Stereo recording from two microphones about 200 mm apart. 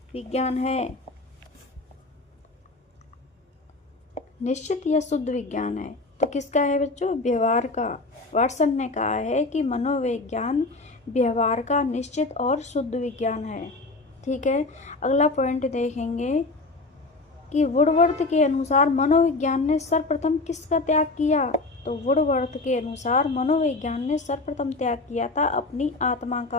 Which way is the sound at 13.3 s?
35° left (ahead or behind).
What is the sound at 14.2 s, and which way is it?
A woman's voice, 35° left (ahead or behind).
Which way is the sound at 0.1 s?
30° left (ahead or behind).